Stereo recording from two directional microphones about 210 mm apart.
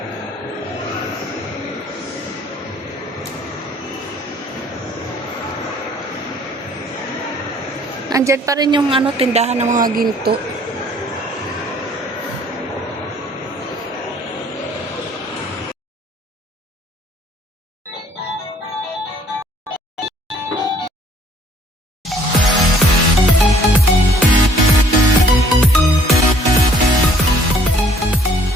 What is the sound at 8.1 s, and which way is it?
A woman's voice, 15° right (ahead or behind).